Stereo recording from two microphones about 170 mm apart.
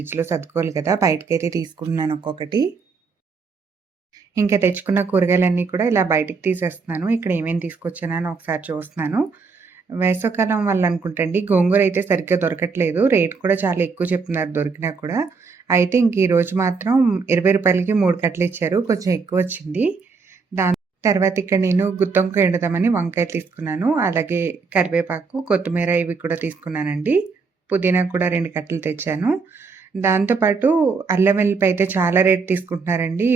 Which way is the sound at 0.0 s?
15° right (ahead or behind).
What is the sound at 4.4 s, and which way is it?
Speech, 15° right (ahead or behind).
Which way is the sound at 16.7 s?
15° right (ahead or behind).